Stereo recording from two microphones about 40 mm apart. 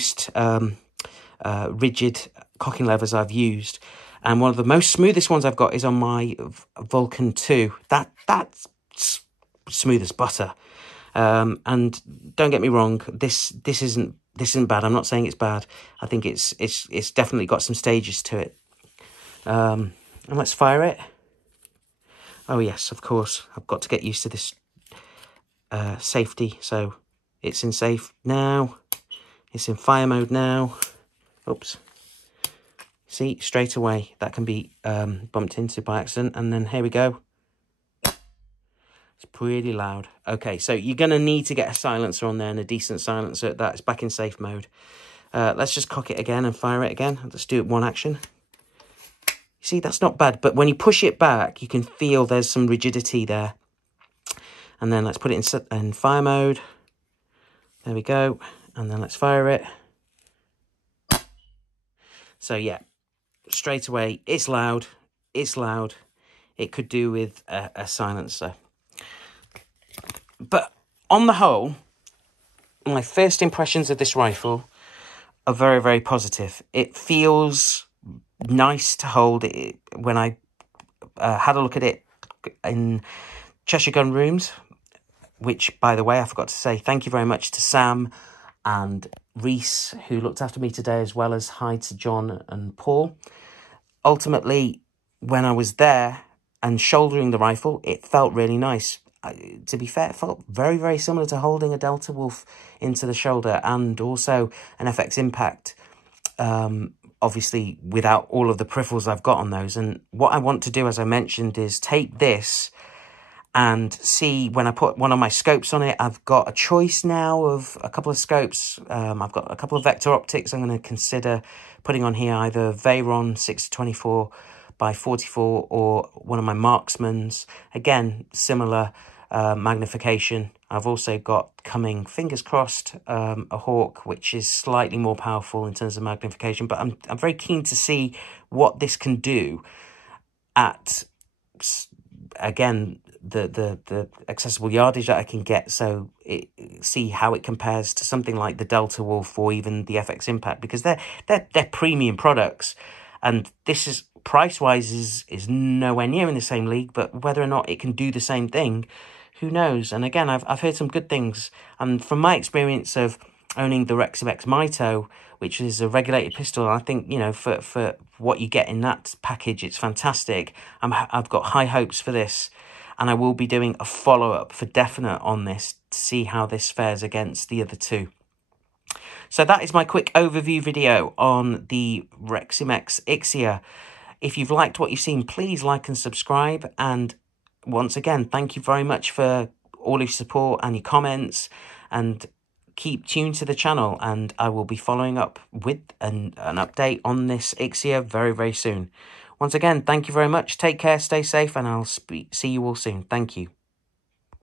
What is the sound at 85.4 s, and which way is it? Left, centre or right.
Speech, right.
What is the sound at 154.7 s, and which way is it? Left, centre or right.
Speech, right.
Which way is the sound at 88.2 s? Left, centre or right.
Right.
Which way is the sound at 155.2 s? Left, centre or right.
Right.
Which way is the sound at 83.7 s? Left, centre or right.
Right.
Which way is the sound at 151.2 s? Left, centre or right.
Right.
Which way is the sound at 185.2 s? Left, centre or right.
Right.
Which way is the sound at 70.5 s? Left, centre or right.
Centre.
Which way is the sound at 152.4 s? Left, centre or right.
Right.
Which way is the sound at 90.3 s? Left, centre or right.
Centre.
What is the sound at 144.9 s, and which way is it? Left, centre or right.
Speech, right.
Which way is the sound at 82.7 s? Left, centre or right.
Right.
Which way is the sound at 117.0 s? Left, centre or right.
Right.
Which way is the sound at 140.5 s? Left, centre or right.
Right.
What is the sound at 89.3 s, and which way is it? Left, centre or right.
Speech, right.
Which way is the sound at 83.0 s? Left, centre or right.
Right.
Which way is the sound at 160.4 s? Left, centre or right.
Right.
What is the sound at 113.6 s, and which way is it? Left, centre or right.
Speech, right.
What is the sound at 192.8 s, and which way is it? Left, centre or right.
Speech, right.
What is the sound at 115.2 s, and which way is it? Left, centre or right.
Speech, right.